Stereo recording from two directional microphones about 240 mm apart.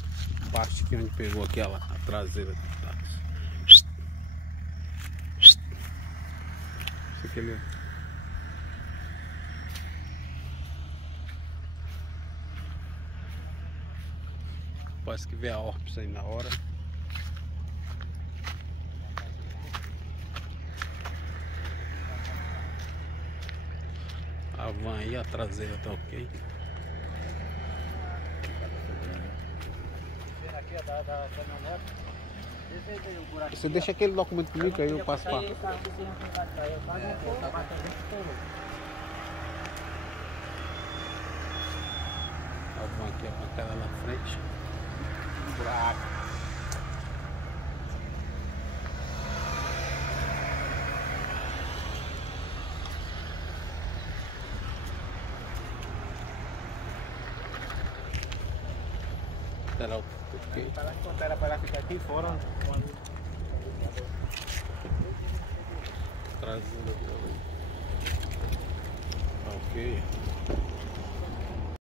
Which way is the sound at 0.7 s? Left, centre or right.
Centre.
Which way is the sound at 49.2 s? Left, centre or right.
Left.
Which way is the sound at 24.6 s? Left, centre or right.
Centre.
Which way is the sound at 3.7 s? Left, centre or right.
Centre.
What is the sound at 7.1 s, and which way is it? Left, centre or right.
Vehicle, left.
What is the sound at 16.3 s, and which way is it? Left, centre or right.
Speech, centre.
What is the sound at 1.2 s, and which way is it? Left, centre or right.
Speech, centre.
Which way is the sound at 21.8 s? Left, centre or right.
Left.